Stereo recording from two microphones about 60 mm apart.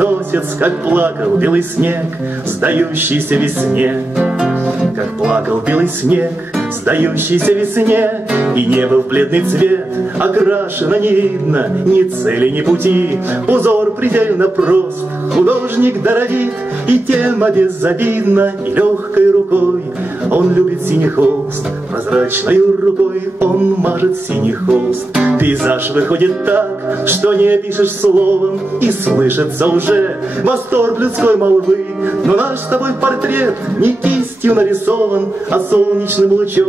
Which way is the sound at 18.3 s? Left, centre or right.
Right.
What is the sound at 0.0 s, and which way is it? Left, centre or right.
A man's voice, right.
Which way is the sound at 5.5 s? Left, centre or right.
Right.